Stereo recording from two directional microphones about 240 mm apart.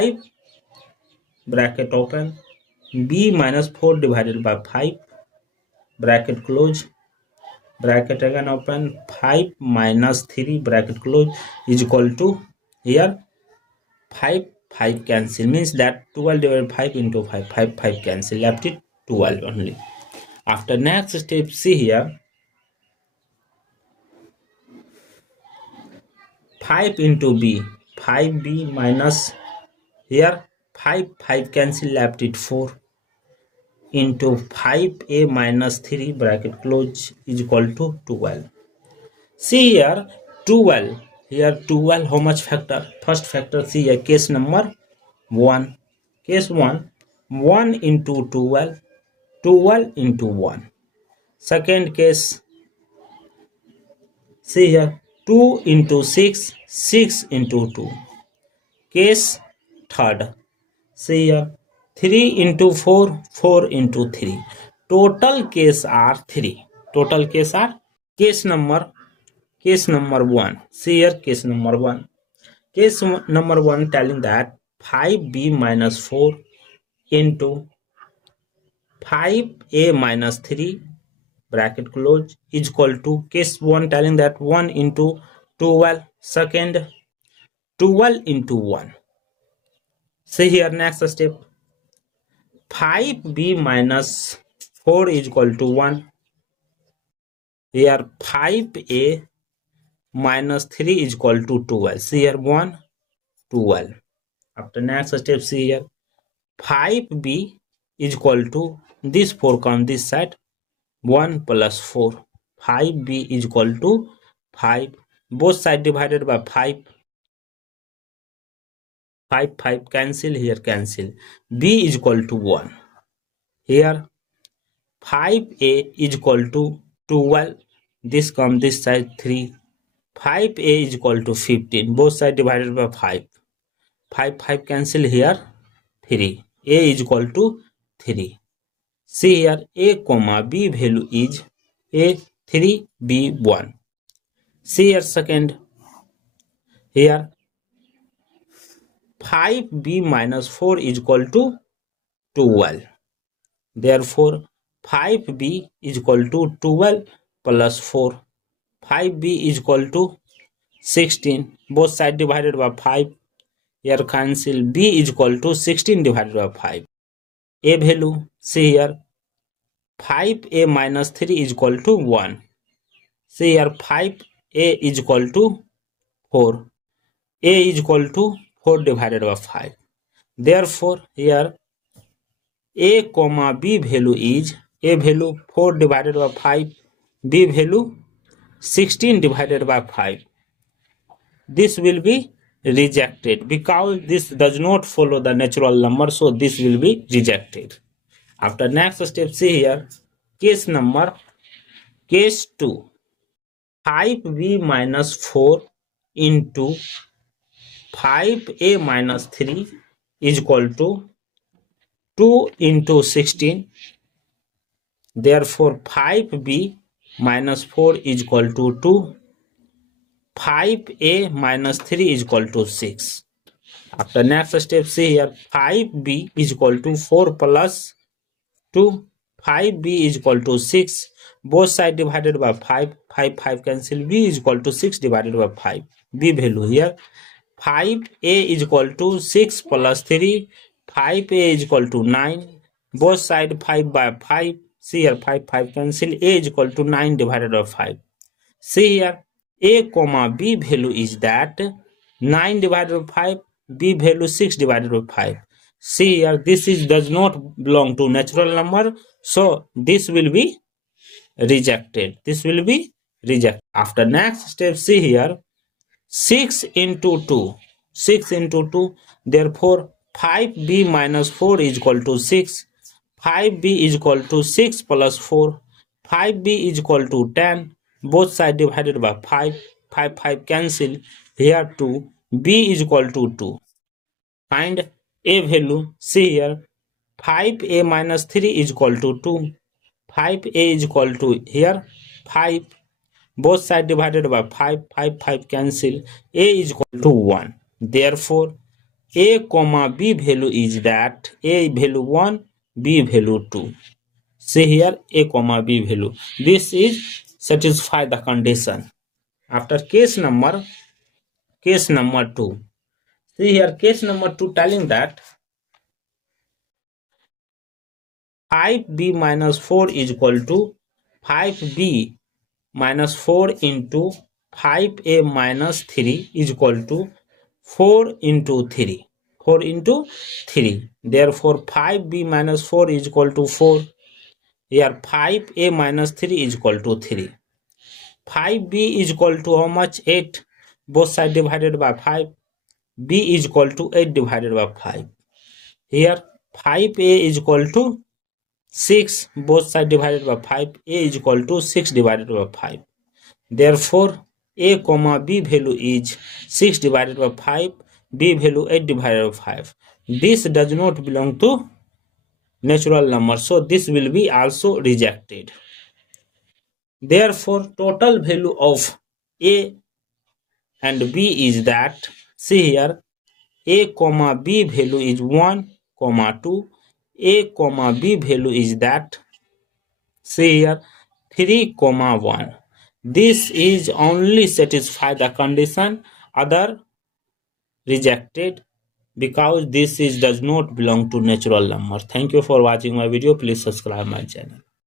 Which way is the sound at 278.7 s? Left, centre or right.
Left.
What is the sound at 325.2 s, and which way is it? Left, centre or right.
Speech, left.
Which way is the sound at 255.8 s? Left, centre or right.
Left.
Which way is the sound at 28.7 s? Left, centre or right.
Left.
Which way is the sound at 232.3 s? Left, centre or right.
Left.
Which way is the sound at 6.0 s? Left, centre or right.
Left.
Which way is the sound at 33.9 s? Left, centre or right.
Left.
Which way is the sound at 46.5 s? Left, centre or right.
Left.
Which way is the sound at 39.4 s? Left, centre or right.
Left.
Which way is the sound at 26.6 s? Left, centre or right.
Left.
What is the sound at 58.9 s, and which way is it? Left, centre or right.
Speech, left.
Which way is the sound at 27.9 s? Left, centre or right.
Left.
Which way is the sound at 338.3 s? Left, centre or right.
Left.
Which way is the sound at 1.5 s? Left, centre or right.
Left.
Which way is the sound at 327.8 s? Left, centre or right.
Left.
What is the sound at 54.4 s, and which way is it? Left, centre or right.
Speech, left.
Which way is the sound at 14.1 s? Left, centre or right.
Left.